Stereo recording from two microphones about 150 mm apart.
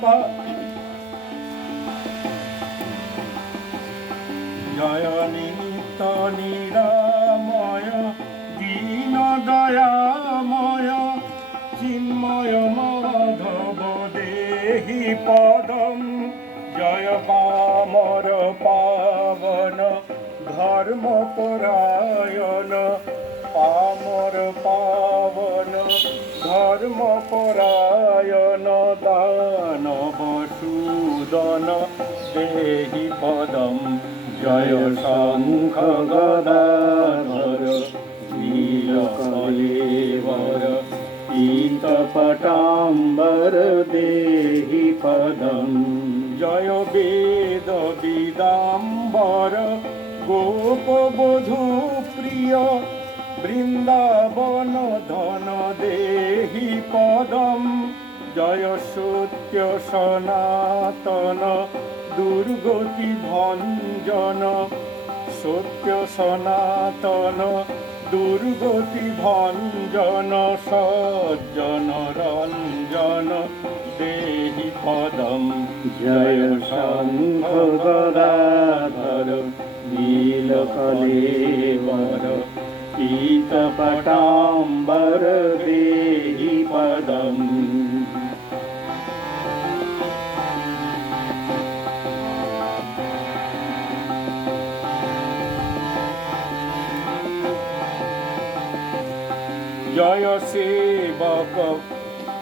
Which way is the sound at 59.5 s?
40° right (ahead or behind).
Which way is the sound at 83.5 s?
40° right (ahead or behind).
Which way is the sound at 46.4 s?
30° right (ahead or behind).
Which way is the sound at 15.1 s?
55° right (ahead or behind).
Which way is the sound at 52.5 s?
30° right (ahead or behind).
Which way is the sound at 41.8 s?
35° right (ahead or behind).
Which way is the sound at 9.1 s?
5° right (ahead or behind).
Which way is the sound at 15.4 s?
65° right (ahead or behind).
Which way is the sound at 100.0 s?
30° right (ahead or behind).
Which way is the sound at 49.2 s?
35° right (ahead or behind).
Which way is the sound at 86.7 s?
30° right (ahead or behind).